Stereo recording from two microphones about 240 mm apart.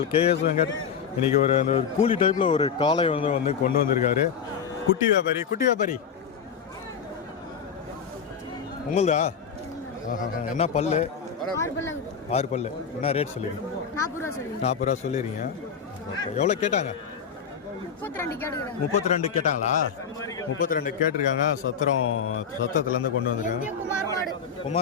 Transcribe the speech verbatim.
KS Venkat இன்றைக்கி ஒரு அந்த கூலி டைப்பில் ஒரு காளை வந்து வந்து கொண்டு வந்திருக்காரு. குட்டி வியாபாரி குட்டி வியாபாரி உங்களுதா? என்ன பல்லு? ஆறு பல்லு. என்ன ரேட் சொல்லிடுங்க? நாற்பது ரூபா சொல்லிடுறீங்க. ஓகே, எவ்வளோ கேட்டாங்க? முப்பத்தி ரெண்டு கேட்டாங்களா? முப்பத்தி ரெண்டு கேட்டிருக்காங்க. சத்திரம் சத்திரத்துலேருந்து கொண்டு வந்திருக்காங்க. குமார்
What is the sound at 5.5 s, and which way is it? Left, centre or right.
A man's voice, left.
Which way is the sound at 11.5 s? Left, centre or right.
Centre.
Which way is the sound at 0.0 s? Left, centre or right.
Left.